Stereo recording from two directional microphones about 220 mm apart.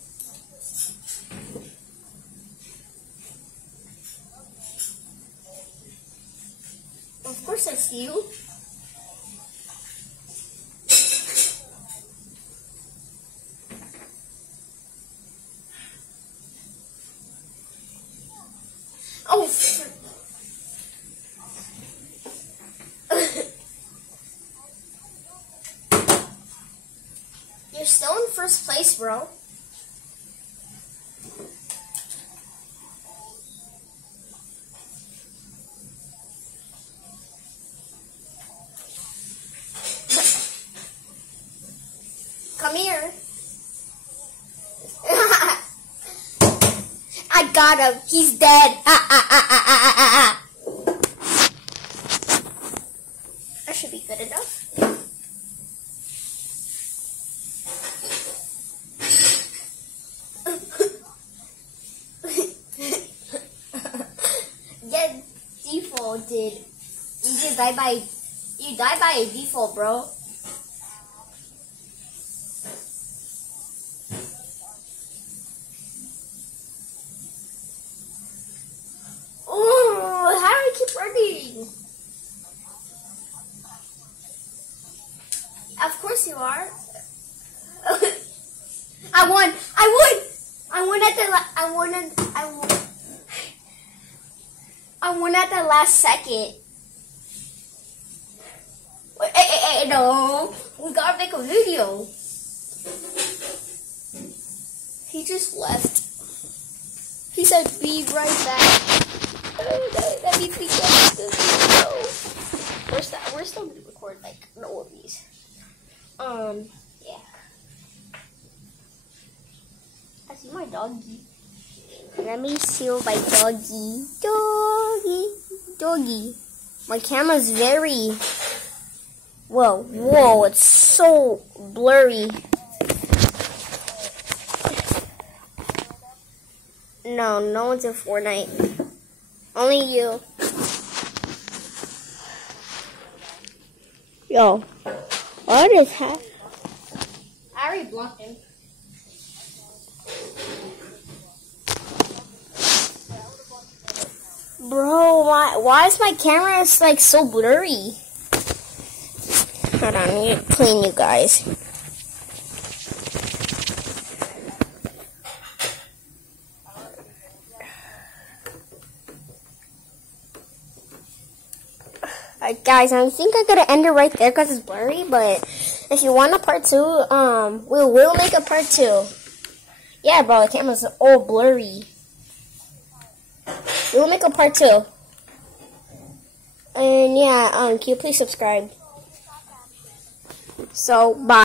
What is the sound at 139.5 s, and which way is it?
A woman's voice, 10° right (ahead or behind).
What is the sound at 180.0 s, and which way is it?
Speech, 25° right (ahead or behind).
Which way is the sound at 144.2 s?
30° right (ahead or behind).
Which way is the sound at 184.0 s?
20° right (ahead or behind).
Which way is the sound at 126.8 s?
10° left (ahead or behind).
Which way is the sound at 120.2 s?
Centre (ahead or behind).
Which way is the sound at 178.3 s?
30° right (ahead or behind).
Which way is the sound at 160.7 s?
15° left (ahead or behind).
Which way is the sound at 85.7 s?
15° left (ahead or behind).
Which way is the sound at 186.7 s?
20° right (ahead or behind).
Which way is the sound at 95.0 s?
10° left (ahead or behind).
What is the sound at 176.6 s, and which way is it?
Speech, 25° right (ahead or behind).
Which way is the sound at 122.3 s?
5° right (ahead or behind).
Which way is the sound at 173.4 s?
5° right (ahead or behind).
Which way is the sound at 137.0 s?
10° left (ahead or behind).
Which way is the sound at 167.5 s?
Centre (ahead or behind).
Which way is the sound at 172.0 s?
5° left (ahead or behind).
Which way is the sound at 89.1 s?
10° left (ahead or behind).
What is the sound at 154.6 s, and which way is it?
A woman's voice, 5° left (ahead or behind).